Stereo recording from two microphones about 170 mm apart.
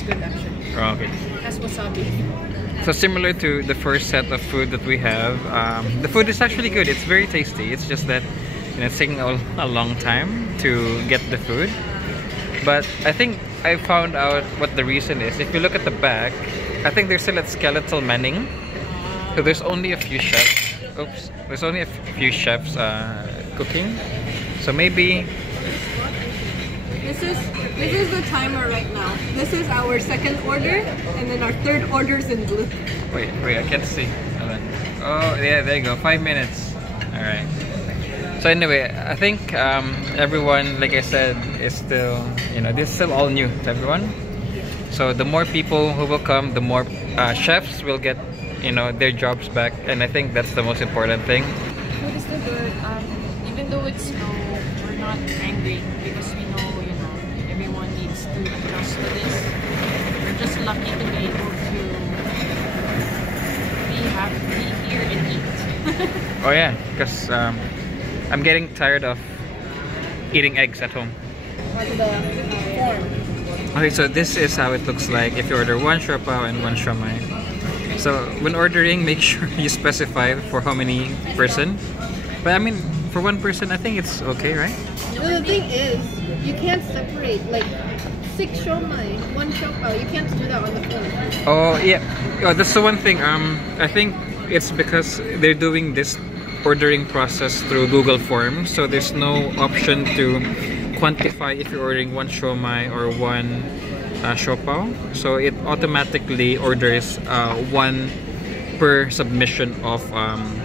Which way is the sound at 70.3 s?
10° right (ahead or behind).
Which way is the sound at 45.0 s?
Centre (ahead or behind).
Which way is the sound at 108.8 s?
15° left (ahead or behind).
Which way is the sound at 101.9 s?
10° right (ahead or behind).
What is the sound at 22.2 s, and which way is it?
Speech, 5° right (ahead or behind).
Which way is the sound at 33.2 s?
5° right (ahead or behind).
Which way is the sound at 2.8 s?
10° right (ahead or behind).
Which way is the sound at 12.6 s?
10° right (ahead or behind).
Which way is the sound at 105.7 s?
5° right (ahead or behind).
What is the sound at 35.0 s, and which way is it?
Speech, 5° right (ahead or behind).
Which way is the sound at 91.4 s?
15° right (ahead or behind).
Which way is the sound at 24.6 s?
10° right (ahead or behind).